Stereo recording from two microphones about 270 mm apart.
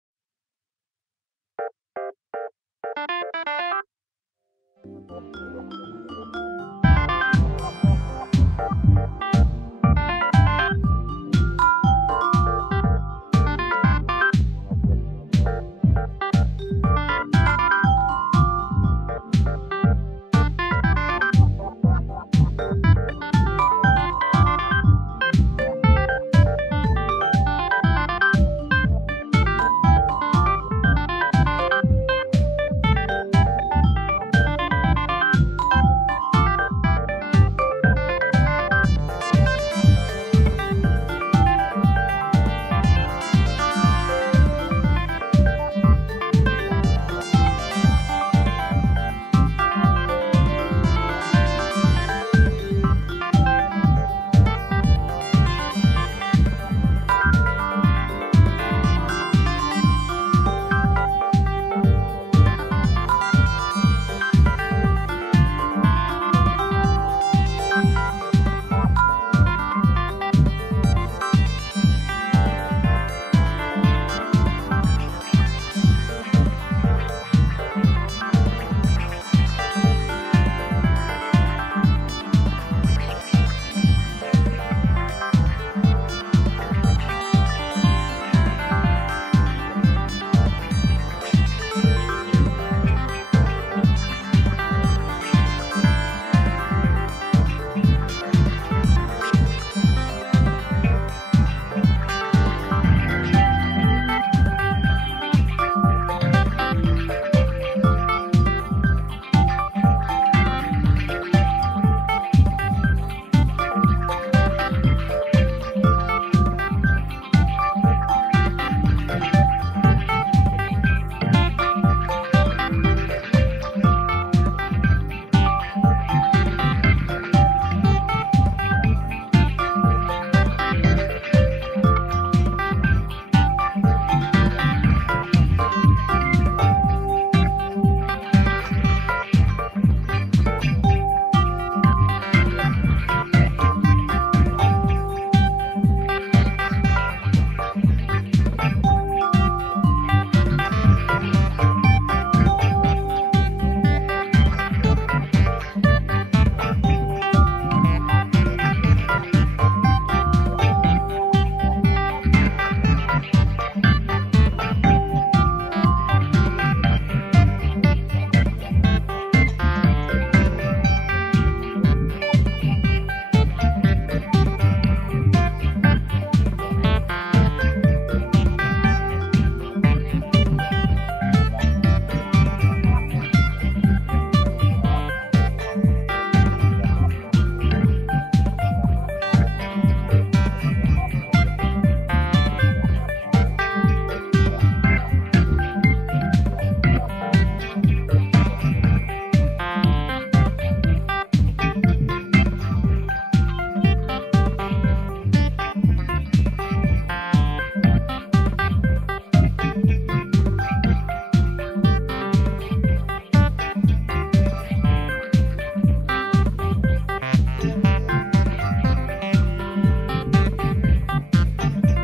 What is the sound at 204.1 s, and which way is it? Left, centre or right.
Music, centre.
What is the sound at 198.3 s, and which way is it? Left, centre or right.
Music, centre.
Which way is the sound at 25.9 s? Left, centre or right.
Centre.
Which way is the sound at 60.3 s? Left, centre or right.
Centre.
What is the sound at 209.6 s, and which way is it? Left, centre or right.
Music, centre.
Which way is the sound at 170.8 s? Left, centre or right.
Centre.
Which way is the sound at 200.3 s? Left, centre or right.
Centre.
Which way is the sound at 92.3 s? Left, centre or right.
Centre.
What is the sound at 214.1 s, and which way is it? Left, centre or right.
Music, centre.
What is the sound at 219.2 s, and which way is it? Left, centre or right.
Music, centre.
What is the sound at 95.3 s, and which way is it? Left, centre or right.
Music, centre.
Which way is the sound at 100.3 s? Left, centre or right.
Centre.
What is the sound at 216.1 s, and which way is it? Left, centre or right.
Music, centre.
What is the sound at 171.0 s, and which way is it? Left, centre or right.
Music, centre.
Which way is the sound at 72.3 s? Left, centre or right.
Centre.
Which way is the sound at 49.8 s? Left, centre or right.
Centre.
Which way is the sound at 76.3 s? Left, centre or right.
Centre.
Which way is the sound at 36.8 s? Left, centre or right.
Centre.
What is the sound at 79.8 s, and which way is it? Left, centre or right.
Music, centre.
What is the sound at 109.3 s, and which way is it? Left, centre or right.
Music, centre.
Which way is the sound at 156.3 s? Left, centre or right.
Centre.